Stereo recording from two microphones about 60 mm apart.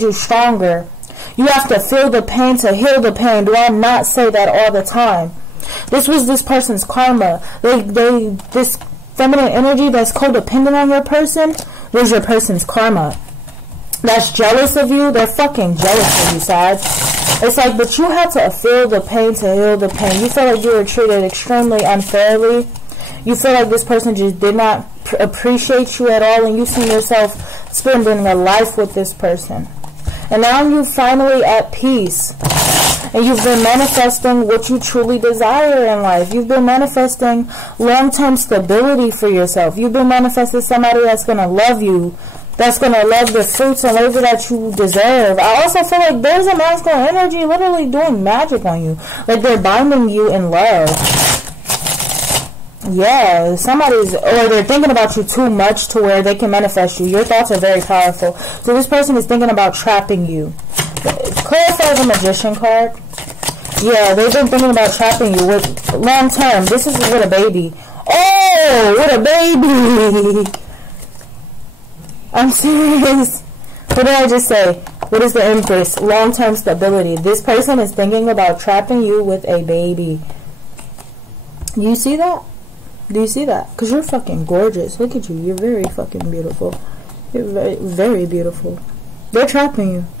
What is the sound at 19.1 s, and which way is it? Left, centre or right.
A woman's voice, right.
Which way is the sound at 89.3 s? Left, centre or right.
Right.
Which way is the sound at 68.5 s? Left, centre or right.
Right.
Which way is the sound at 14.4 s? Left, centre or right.
Right.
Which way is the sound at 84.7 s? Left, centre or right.
Right.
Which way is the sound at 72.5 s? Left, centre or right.
Right.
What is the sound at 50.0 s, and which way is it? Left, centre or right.
A woman's voice, right.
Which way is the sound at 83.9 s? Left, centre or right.
Right.